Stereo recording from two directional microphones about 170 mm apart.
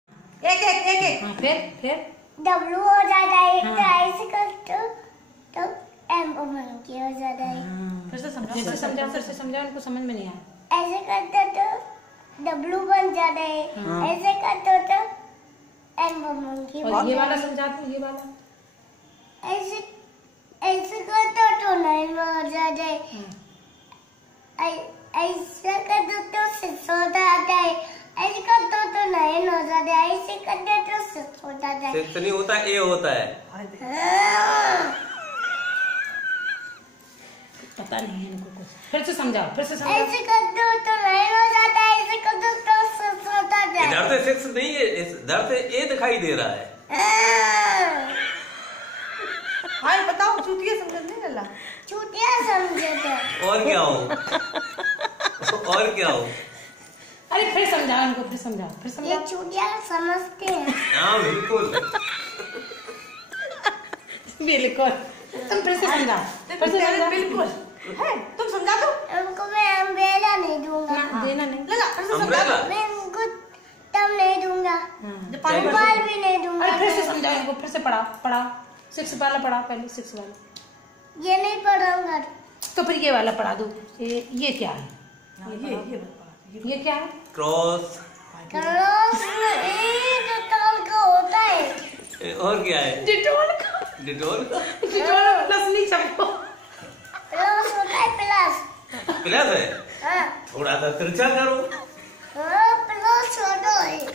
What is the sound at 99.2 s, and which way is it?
A child's voice, 5° right (ahead or behind).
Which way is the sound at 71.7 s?
Centre (ahead or behind).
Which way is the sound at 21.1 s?
5° left (ahead or behind).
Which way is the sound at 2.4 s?
10° left (ahead or behind).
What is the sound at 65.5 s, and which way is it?
A woman's voice, 25° left (ahead or behind).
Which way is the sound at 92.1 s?
5° right (ahead or behind).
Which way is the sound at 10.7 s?
10° left (ahead or behind).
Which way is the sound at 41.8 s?
5° left (ahead or behind).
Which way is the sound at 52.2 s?
5° left (ahead or behind).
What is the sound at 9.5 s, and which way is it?
A woman's voice, 35° left (ahead or behind).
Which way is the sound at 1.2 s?
25° left (ahead or behind).